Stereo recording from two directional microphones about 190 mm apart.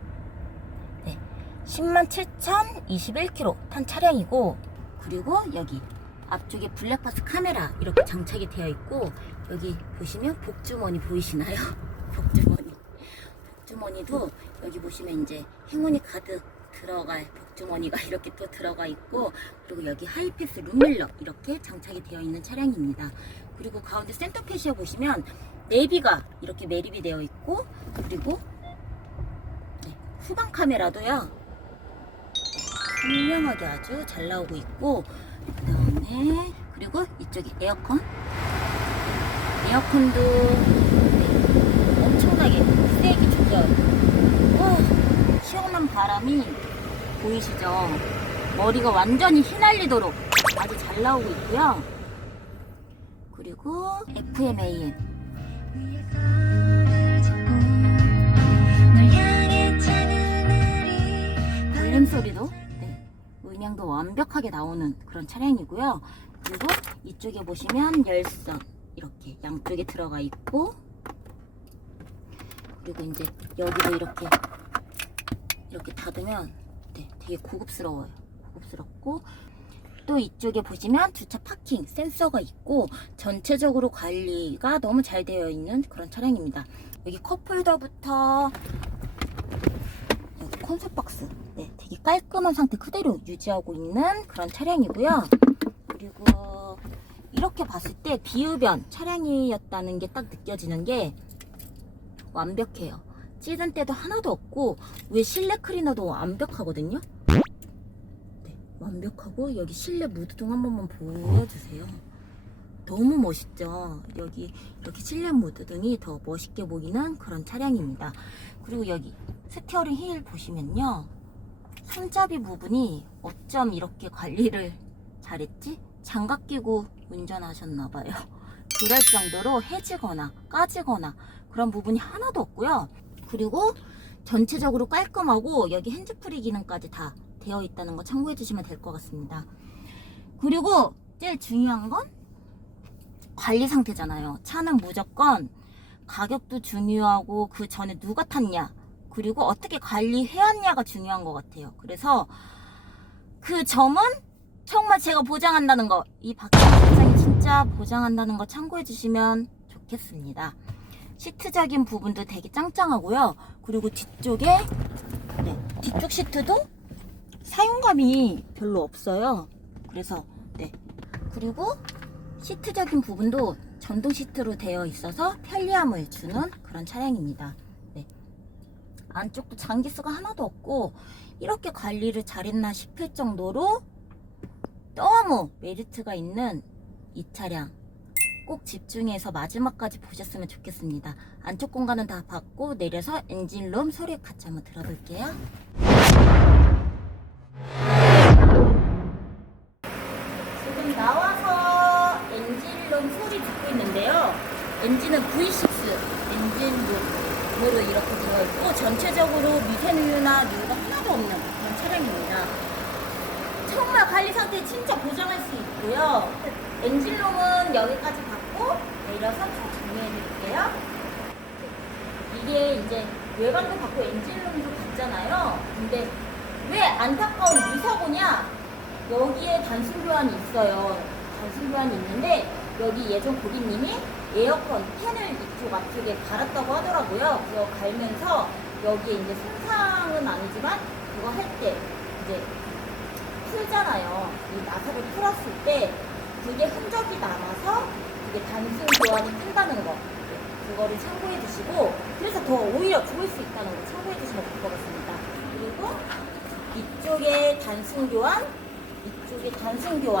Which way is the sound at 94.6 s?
10° right (ahead or behind).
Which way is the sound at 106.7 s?
10° left (ahead or behind).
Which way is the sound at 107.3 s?
Centre (ahead or behind).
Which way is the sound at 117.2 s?
15° right (ahead or behind).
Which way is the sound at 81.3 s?
60° right (ahead or behind).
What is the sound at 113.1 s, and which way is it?
Speech, 35° right (ahead or behind).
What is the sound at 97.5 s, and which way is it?
Speech, 20° right (ahead or behind).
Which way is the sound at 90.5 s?
20° right (ahead or behind).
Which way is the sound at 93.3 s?
10° right (ahead or behind).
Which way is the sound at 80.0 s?
30° right (ahead or behind).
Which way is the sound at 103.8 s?
25° right (ahead or behind).